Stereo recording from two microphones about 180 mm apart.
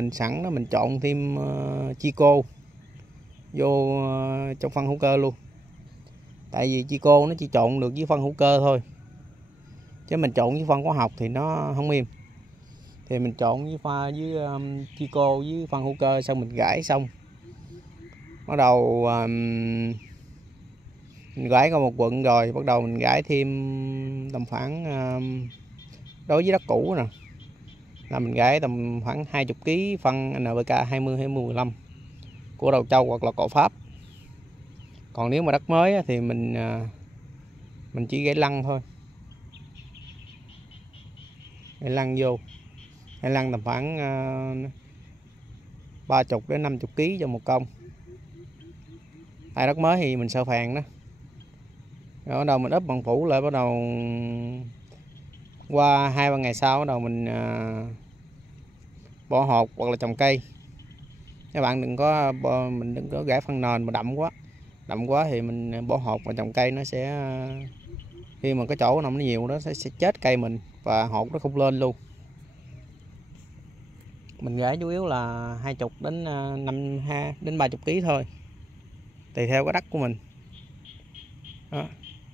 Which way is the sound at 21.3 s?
15° right (ahead or behind).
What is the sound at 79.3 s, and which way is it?
Speech, 15° right (ahead or behind).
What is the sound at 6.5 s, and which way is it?
Speech, 20° right (ahead or behind).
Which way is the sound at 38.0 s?
10° right (ahead or behind).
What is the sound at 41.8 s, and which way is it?
Speech, 15° right (ahead or behind).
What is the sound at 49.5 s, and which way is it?
Speech, 15° right (ahead or behind).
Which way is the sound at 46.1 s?
15° right (ahead or behind).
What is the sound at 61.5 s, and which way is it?
Speech, 15° right (ahead or behind).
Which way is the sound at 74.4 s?
25° right (ahead or behind).